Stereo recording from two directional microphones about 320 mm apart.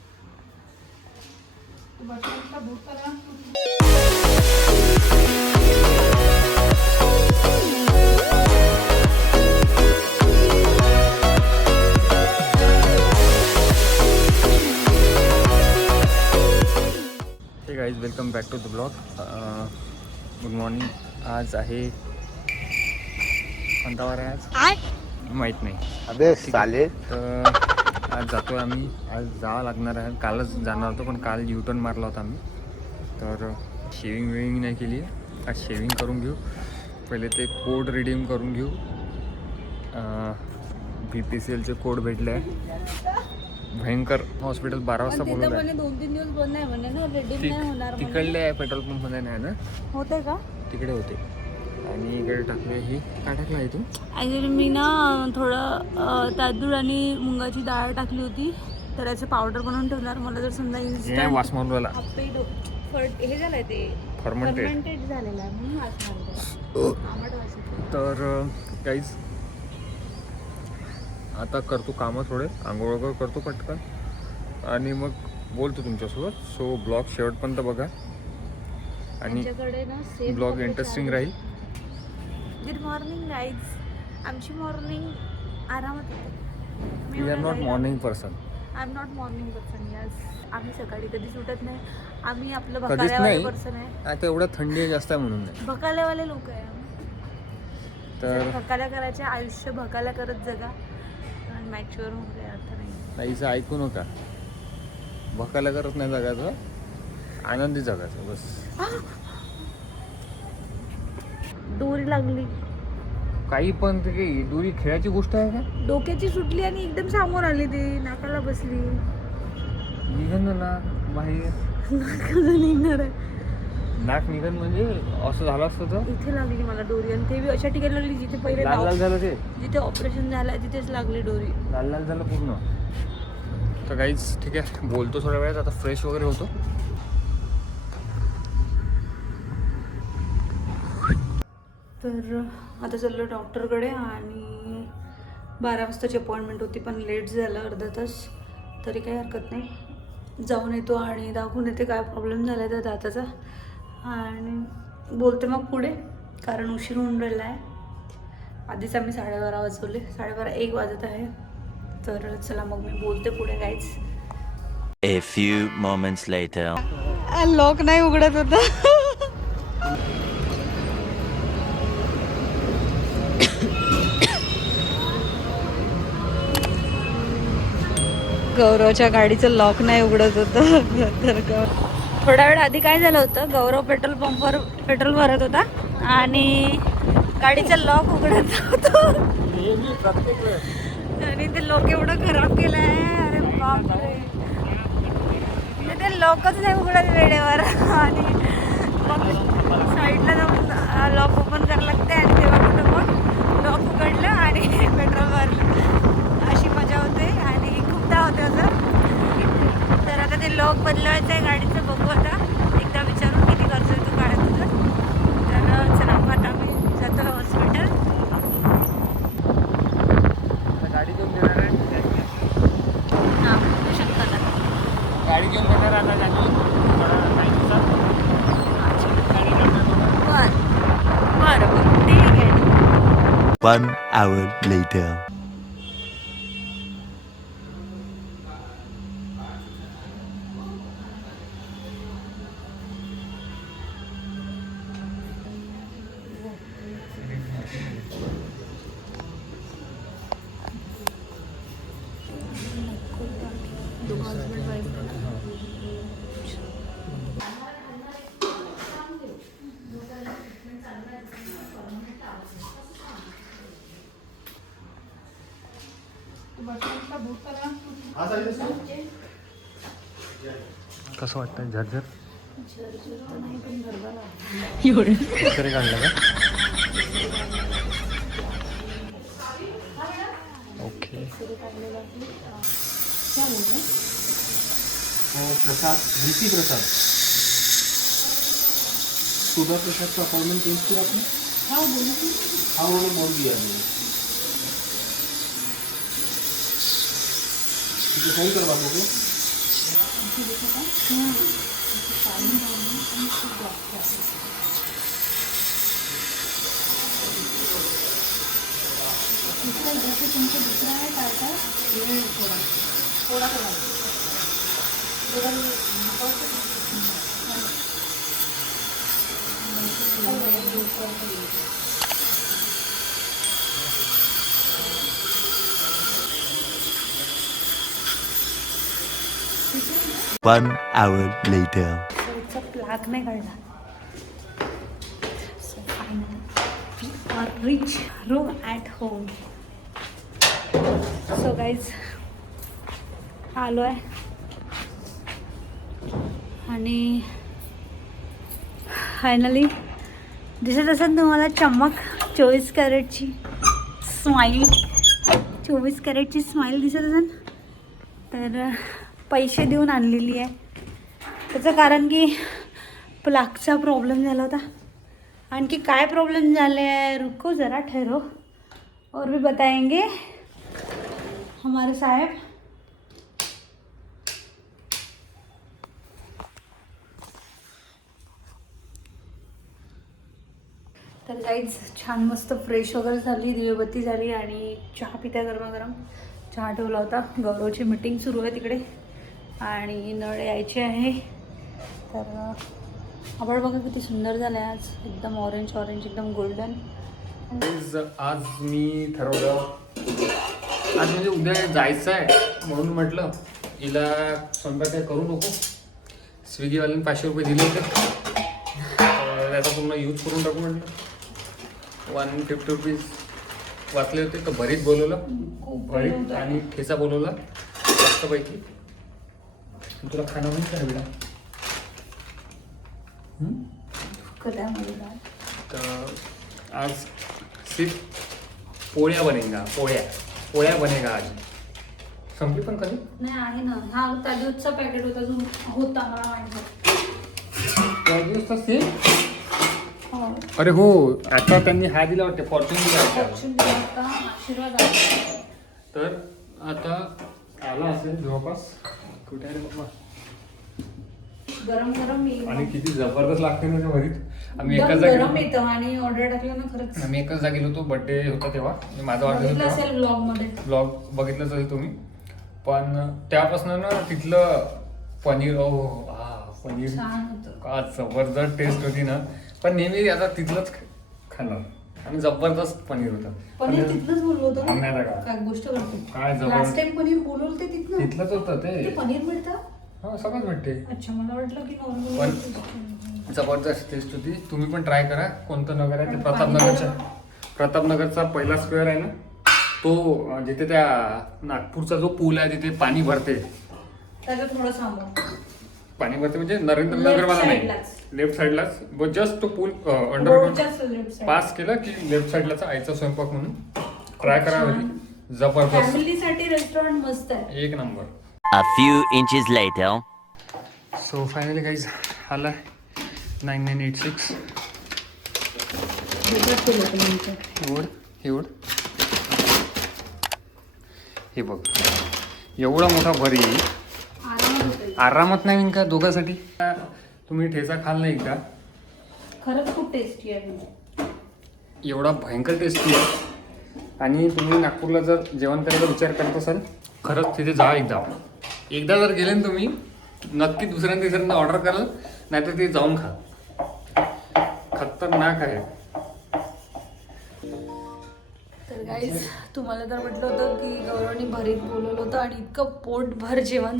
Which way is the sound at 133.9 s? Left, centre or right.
Centre.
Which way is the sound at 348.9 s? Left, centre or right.
Centre.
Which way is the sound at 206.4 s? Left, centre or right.
Centre.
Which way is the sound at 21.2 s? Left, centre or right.
Centre.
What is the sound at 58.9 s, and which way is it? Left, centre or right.
A woman's voice, centre.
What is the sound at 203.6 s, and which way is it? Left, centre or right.
Speech, centre.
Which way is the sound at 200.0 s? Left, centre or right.
Centre.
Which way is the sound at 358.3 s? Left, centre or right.
Centre.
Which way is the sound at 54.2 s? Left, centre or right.
Centre.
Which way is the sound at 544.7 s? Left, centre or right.
Centre.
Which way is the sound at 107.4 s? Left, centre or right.
Centre.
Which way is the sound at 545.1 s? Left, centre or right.
Centre.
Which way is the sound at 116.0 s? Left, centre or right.
Centre.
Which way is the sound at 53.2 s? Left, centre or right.
Centre.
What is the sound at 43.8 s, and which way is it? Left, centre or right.
Speech, centre.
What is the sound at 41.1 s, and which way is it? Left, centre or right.
Speech, centre.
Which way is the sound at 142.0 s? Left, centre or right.
Centre.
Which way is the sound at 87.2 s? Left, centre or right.
Centre.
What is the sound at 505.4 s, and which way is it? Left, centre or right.
Speech, centre.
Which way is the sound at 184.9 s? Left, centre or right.
Centre.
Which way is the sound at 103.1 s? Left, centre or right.
Centre.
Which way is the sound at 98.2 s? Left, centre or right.
Centre.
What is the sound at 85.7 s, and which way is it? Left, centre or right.
Speech, centre.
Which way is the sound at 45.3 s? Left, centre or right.
Left.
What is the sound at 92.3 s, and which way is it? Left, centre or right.
A woman's voice, centre.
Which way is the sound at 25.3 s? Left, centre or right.
Centre.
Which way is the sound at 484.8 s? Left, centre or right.
Centre.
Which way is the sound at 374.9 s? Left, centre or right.
Centre.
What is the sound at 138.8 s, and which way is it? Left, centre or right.
Vehicle, centre.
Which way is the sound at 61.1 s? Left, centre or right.
Centre.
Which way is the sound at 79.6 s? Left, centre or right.
Right.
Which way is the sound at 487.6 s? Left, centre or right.
Centre.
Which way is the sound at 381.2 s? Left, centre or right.
Centre.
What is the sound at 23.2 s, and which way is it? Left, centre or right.
Cricket, centre.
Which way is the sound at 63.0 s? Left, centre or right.
Left.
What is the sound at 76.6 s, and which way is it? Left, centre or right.
Speech, centre.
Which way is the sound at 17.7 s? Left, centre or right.
Centre.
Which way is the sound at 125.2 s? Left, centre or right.
Centre.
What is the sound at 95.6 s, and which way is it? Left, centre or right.
A woman's voice, centre.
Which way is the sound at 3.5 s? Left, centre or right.
Centre.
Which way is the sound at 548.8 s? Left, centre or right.
Centre.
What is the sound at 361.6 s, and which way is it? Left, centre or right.
A woman's voice, centre.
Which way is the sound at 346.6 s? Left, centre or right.
Centre.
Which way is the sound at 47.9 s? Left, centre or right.
Centre.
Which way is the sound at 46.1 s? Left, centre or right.
Left.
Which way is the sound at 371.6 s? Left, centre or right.
Centre.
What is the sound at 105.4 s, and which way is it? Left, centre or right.
A man's voice, centre.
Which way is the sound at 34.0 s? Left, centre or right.
Centre.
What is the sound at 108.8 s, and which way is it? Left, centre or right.
A woman's voice, centre.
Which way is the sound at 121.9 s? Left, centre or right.
Centre.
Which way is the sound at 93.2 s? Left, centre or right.
Centre.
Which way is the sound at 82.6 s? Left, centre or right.
Centre.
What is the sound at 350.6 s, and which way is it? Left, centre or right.
A woman's voice, centre.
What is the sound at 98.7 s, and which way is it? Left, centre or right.
A woman's voice, centre.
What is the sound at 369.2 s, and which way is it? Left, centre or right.
A woman's voice, centre.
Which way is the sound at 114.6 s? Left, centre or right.
Centre.